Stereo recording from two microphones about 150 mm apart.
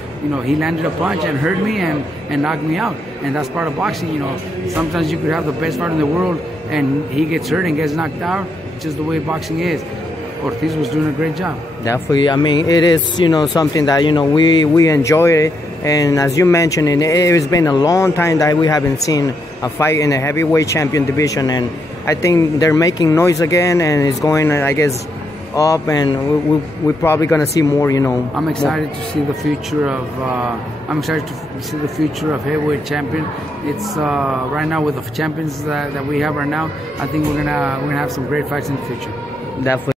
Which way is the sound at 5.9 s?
15° right (ahead or behind).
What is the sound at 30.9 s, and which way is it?
Speech, centre (ahead or behind).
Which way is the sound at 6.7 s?
Centre (ahead or behind).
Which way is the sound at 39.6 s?
20° left (ahead or behind).